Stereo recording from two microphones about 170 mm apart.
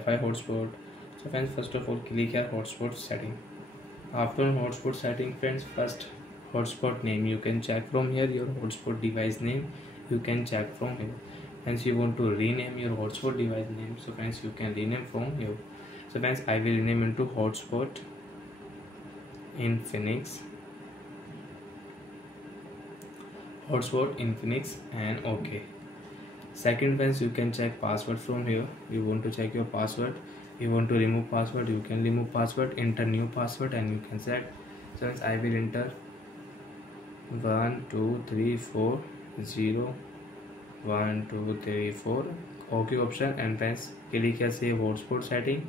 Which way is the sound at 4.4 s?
45° left (ahead or behind).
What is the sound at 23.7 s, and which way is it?
Speech, 35° left (ahead or behind).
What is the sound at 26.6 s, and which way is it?
Speech, 40° left (ahead or behind).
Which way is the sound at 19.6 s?
40° left (ahead or behind).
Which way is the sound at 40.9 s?
55° left (ahead or behind).